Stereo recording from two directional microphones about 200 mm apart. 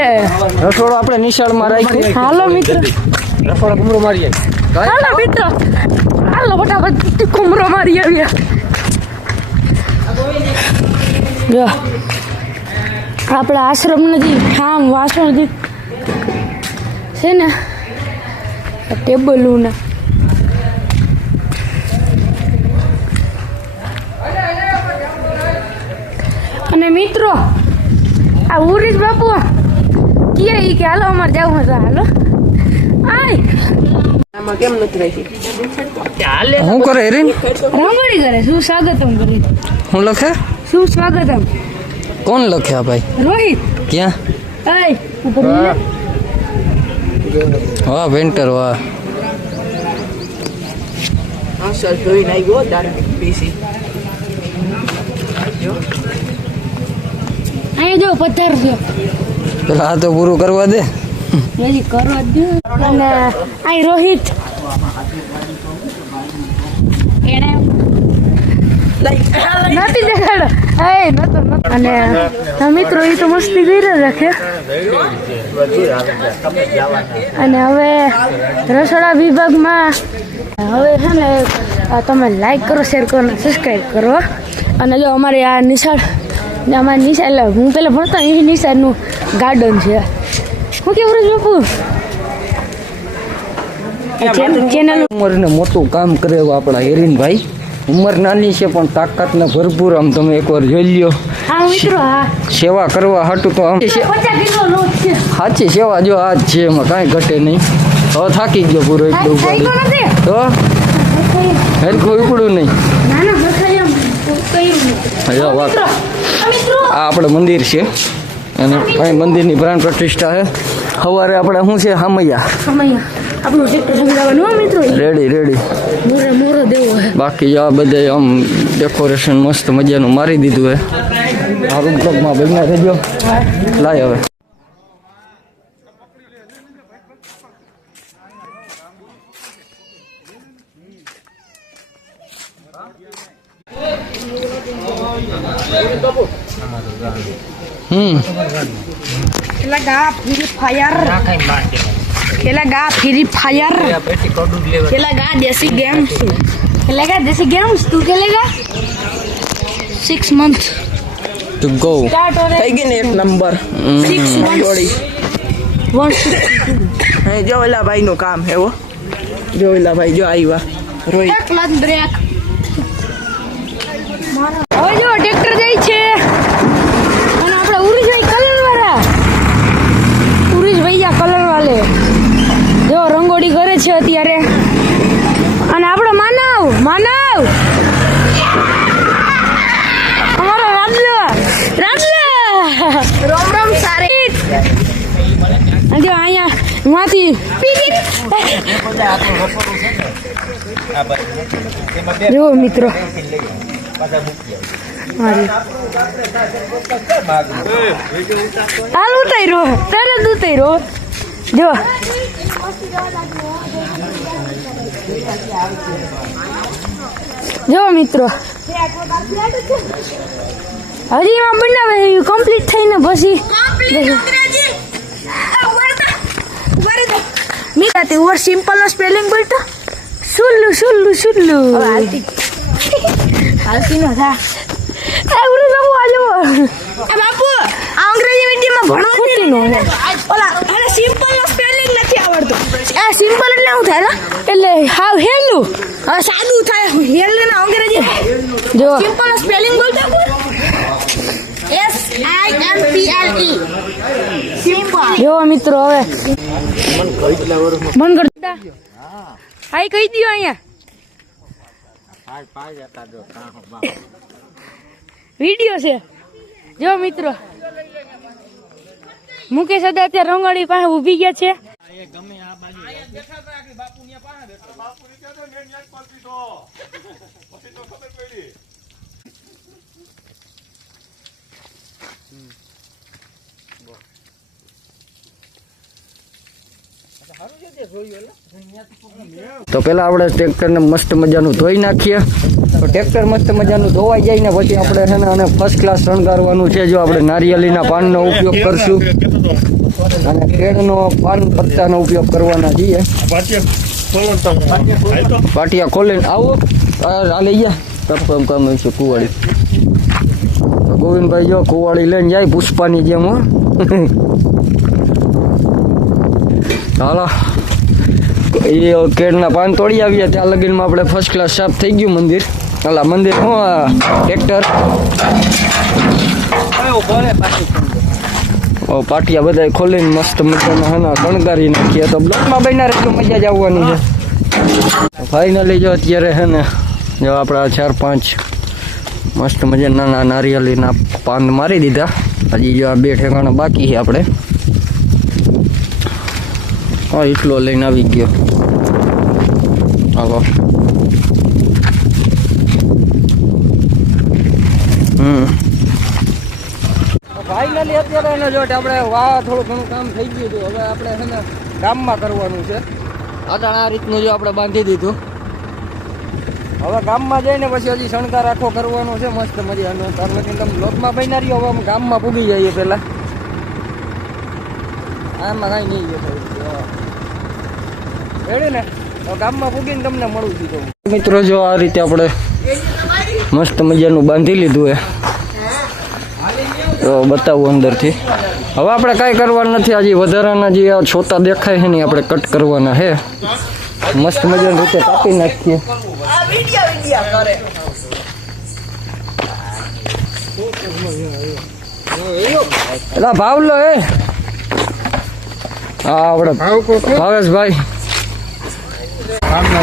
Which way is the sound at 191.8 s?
20° right (ahead or behind).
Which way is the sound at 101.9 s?
10° left (ahead or behind).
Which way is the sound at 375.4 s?
20° right (ahead or behind).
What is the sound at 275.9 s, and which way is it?
Speech, 25° left (ahead or behind).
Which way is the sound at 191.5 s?
15° left (ahead or behind).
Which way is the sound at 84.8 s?
20° left (ahead or behind).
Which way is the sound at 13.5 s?
15° right (ahead or behind).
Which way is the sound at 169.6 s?
60° left (ahead or behind).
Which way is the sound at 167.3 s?
20° left (ahead or behind).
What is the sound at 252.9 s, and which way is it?
Children playing, 45° right (ahead or behind).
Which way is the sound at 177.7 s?
20° right (ahead or behind).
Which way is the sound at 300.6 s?
15° right (ahead or behind).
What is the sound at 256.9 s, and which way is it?
Speech, 30° right (ahead or behind).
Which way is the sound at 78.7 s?
5° right (ahead or behind).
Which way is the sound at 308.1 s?
40° left (ahead or behind).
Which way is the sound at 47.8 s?
Centre (ahead or behind).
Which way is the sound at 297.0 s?
15° left (ahead or behind).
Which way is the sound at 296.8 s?
5° left (ahead or behind).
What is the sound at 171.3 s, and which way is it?
Speech, 50° right (ahead or behind).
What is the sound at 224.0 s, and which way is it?
Music, 50° left (ahead or behind).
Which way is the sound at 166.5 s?
50° right (ahead or behind).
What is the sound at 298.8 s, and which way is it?
Speech, 55° right (ahead or behind).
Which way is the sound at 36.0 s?
5° right (ahead or behind).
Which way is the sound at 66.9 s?
5° left (ahead or behind).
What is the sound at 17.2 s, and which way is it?
A woman's voice, 20° right (ahead or behind).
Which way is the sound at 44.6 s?
40° right (ahead or behind).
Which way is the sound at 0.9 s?
30° left (ahead or behind).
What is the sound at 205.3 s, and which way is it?
Speech, 50° right (ahead or behind).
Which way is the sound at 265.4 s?
Centre (ahead or behind).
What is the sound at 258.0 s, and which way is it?
Speech, 10° left (ahead or behind).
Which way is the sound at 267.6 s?
60° right (ahead or behind).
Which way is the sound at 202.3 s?
15° right (ahead or behind).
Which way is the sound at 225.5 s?
45° left (ahead or behind).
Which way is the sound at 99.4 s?
25° right (ahead or behind).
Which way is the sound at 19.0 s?
15° right (ahead or behind).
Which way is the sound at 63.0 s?
20° right (ahead or behind).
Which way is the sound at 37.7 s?
35° right (ahead or behind).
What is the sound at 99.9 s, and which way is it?
Speech, 5° left (ahead or behind).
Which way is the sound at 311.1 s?
15° left (ahead or behind).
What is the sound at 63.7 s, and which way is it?
Speech, 30° right (ahead or behind).